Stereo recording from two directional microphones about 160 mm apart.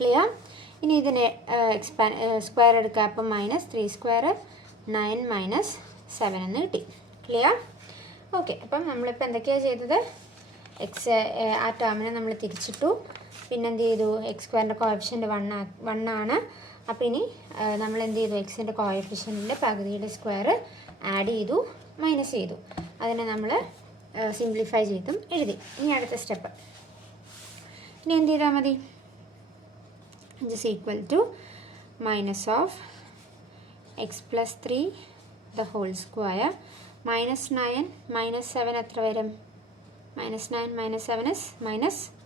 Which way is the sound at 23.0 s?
30° right (ahead or behind).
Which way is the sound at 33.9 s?
35° right (ahead or behind).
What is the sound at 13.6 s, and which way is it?
A woman's voice, 25° right (ahead or behind).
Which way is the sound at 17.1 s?
25° right (ahead or behind).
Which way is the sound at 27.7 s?
35° right (ahead or behind).